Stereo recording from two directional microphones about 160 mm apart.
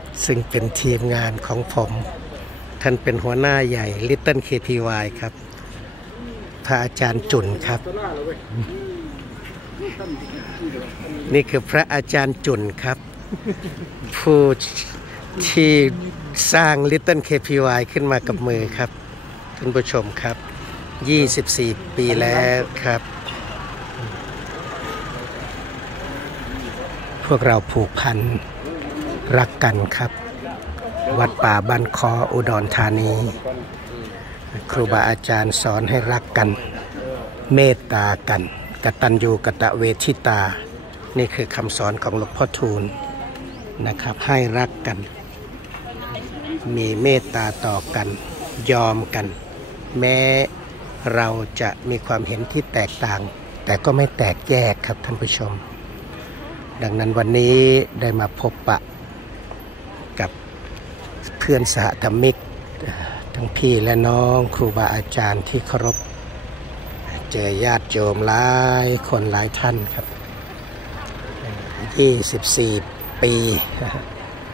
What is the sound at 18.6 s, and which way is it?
Speech, 5° right (ahead or behind).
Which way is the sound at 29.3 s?
25° right (ahead or behind).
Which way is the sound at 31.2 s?
20° right (ahead or behind).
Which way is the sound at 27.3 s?
35° right (ahead or behind).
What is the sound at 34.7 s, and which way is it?
Speech, 25° right (ahead or behind).